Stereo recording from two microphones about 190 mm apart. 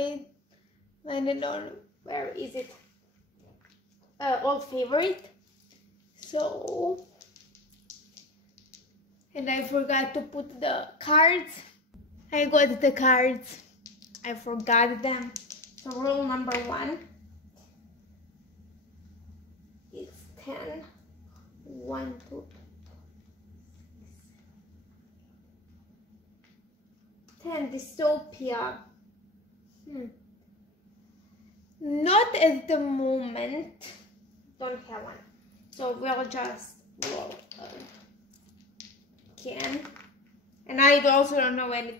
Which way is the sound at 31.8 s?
30° left (ahead or behind).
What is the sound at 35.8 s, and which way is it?
A woman's voice, 35° left (ahead or behind).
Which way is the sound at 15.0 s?
20° left (ahead or behind).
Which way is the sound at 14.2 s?
35° left (ahead or behind).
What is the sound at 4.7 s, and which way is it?
A woman's voice, 25° left (ahead or behind).